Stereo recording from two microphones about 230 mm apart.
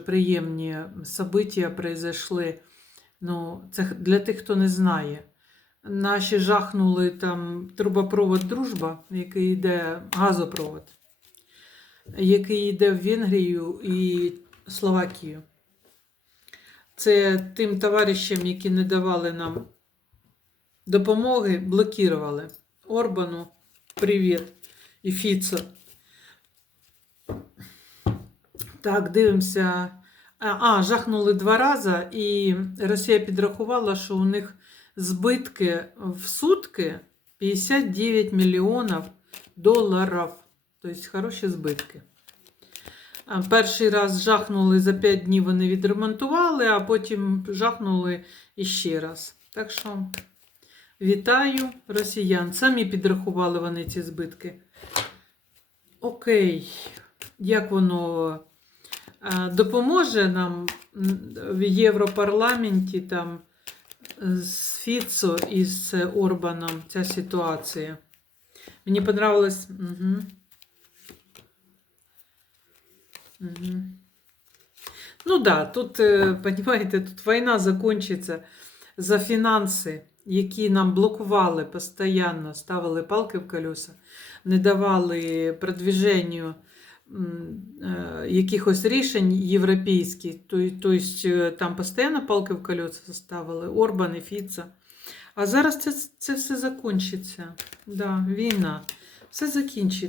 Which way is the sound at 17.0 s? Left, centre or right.
Centre.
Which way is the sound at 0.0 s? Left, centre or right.
Centre.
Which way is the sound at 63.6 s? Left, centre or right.
Left.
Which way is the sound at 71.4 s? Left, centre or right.
Left.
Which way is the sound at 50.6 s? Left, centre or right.
Centre.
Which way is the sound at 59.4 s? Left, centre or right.
Centre.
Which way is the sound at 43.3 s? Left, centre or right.
Centre.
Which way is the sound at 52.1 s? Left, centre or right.
Centre.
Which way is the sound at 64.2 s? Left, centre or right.
Centre.